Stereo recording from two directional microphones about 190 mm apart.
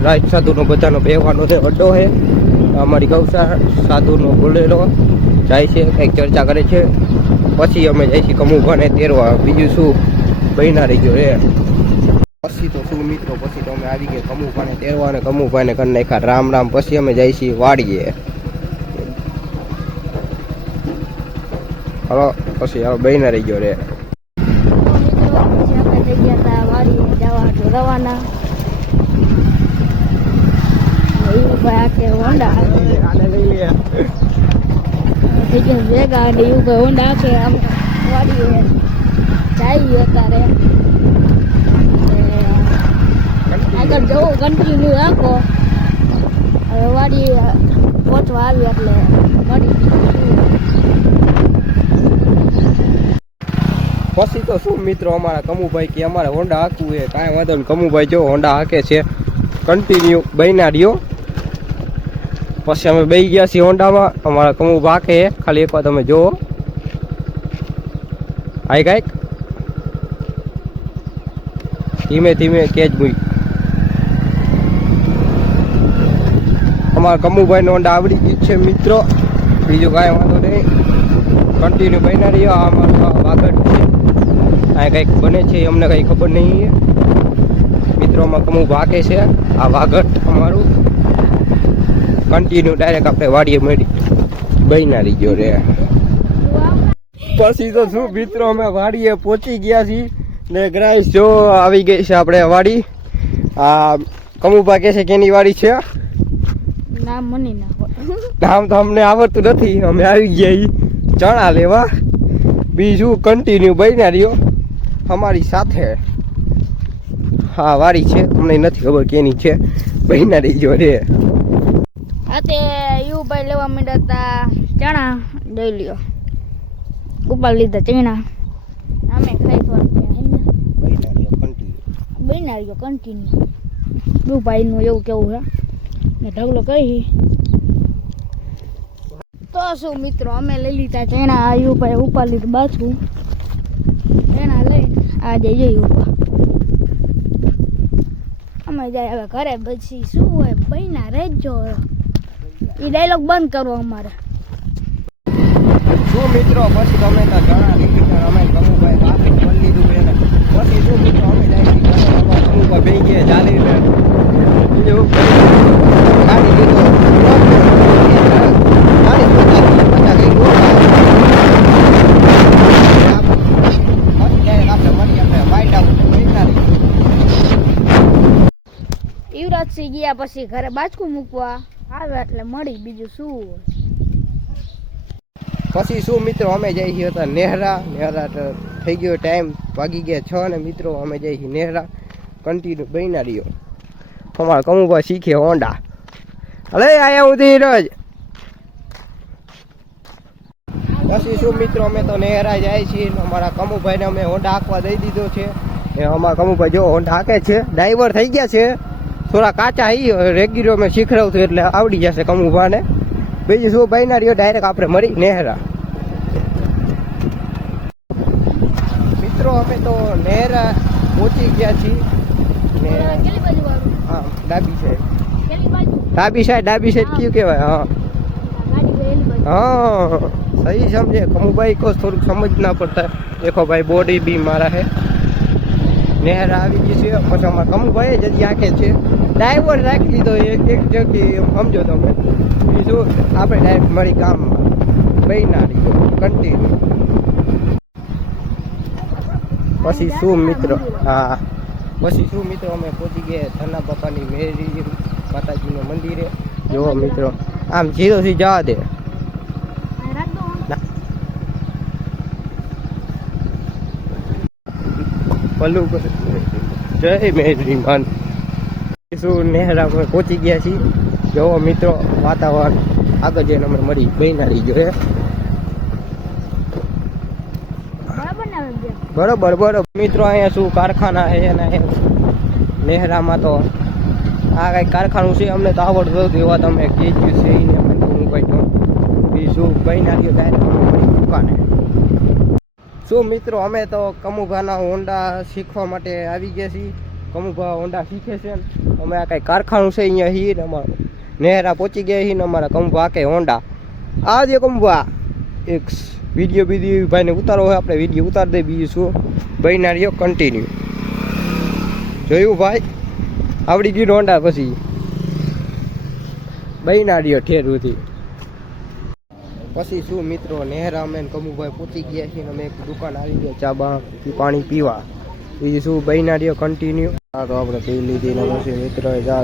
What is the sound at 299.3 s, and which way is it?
Speech, 10° left (ahead or behind).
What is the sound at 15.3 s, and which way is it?
A man's voice, 5° left (ahead or behind).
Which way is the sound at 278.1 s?
5° left (ahead or behind).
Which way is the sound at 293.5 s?
10° right (ahead or behind).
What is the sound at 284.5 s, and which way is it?
Speech, centre (ahead or behind).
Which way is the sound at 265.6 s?
5° right (ahead or behind).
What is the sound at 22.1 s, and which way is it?
A man's voice, centre (ahead or behind).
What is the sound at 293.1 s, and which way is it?
Speech, 30° right (ahead or behind).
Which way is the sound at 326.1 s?
5° left (ahead or behind).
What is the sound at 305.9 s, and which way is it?
Speech, centre (ahead or behind).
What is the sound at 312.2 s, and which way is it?
Speech, centre (ahead or behind).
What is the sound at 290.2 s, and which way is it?
Speech, 20° left (ahead or behind).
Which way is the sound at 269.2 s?
5° left (ahead or behind).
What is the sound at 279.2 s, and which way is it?
Speech, 15° left (ahead or behind).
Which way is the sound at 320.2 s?
5° right (ahead or behind).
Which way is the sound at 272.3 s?
15° left (ahead or behind).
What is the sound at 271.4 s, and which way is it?
Speech, 5° right (ahead or behind).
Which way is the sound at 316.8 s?
20° left (ahead or behind).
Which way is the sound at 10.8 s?
10° left (ahead or behind).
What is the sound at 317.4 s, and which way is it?
Speech, 30° left (ahead or behind).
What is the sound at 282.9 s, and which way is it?
Speech, 15° left (ahead or behind).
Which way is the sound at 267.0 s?
5° right (ahead or behind).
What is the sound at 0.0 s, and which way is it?
Speech, 10° left (ahead or behind).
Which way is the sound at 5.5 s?
5° left (ahead or behind).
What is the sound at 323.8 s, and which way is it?
A man's voice, 30° left (ahead or behind).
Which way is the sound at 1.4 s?
20° left (ahead or behind).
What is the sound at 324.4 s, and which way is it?
Speech, 15° left (ahead or behind).